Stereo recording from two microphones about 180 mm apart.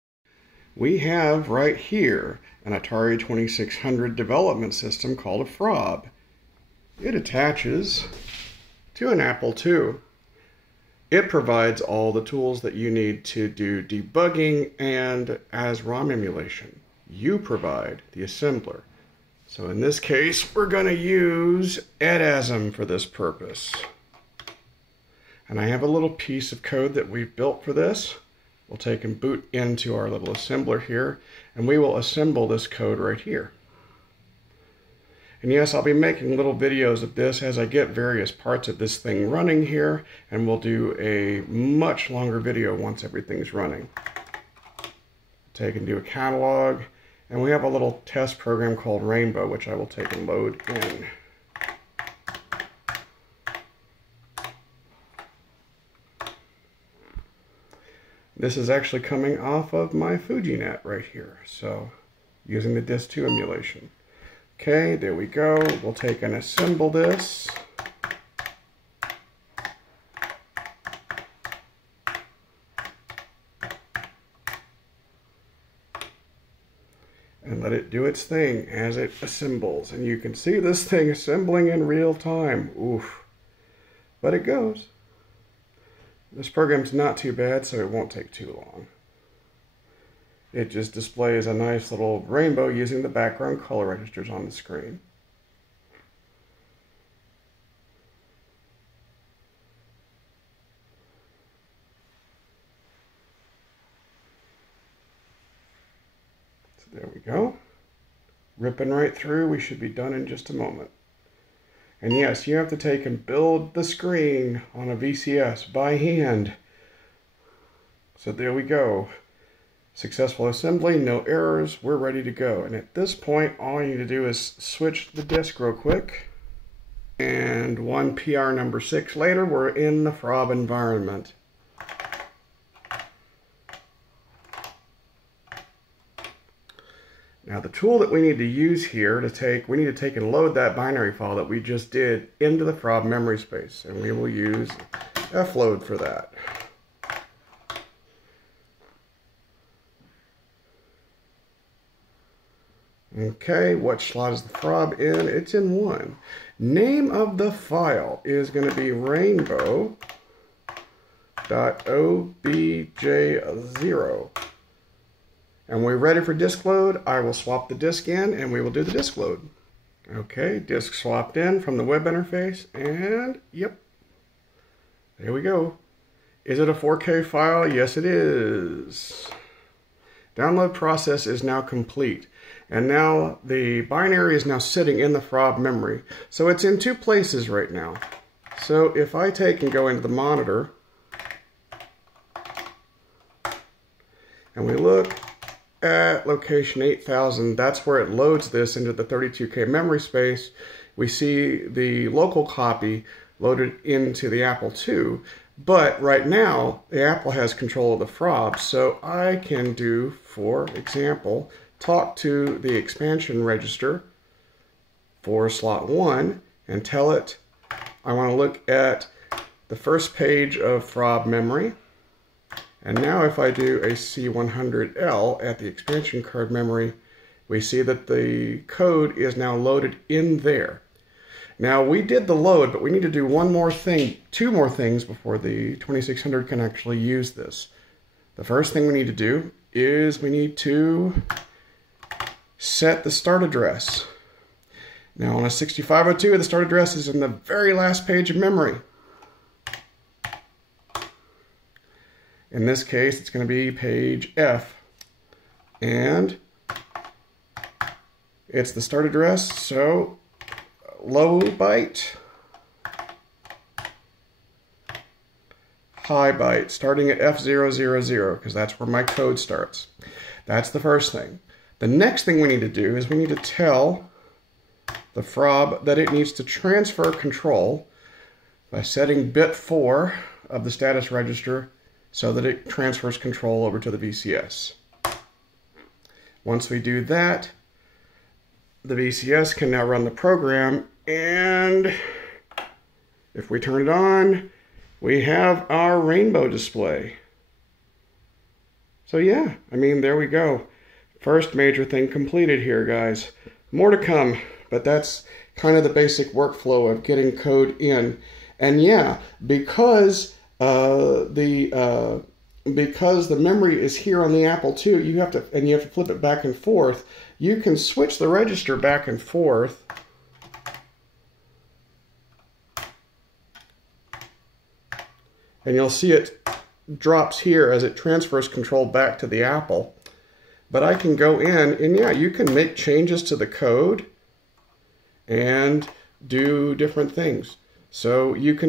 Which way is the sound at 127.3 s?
5° right (ahead or behind).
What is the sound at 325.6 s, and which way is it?
Speech, 25° right (ahead or behind).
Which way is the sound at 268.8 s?
15° right (ahead or behind).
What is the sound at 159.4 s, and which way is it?
Speech, centre (ahead or behind).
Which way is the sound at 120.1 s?
5° right (ahead or behind).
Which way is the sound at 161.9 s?
15° right (ahead or behind).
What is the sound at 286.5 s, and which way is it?
Speech, 15° right (ahead or behind).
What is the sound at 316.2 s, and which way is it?
Speech, 30° left (ahead or behind).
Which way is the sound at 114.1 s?
15° right (ahead or behind).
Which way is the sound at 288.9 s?
15° right (ahead or behind).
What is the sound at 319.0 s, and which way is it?
Speech, 20° right (ahead or behind).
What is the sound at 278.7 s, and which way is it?
Speech, 15° right (ahead or behind).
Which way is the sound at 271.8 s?
20° right (ahead or behind).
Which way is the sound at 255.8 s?
15° right (ahead or behind).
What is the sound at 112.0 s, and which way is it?
Speech, 15° right (ahead or behind).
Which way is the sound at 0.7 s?
10° left (ahead or behind).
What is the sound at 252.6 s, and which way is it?
Speech, 20° right (ahead or behind).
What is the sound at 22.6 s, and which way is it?
Speech, 5° left (ahead or behind).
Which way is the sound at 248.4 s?
15° right (ahead or behind).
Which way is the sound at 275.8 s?
15° right (ahead or behind).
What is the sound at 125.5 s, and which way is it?
Speech, 5° left (ahead or behind).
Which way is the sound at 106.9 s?
10° right (ahead or behind).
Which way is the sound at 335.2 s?
20° right (ahead or behind).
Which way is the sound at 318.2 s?
5° left (ahead or behind).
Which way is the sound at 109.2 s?
5° right (ahead or behind).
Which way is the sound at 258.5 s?
15° right (ahead or behind).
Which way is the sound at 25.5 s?
5° left (ahead or behind).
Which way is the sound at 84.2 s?
10° right (ahead or behind).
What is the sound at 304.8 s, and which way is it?
Speech, 20° left (ahead or behind).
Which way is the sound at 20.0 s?
Centre (ahead or behind).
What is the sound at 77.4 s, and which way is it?
Speech, 5° right (ahead or behind).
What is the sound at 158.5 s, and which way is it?
Speech, 20° right (ahead or behind).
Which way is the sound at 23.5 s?
10° left (ahead or behind).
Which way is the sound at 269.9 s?
15° right (ahead or behind).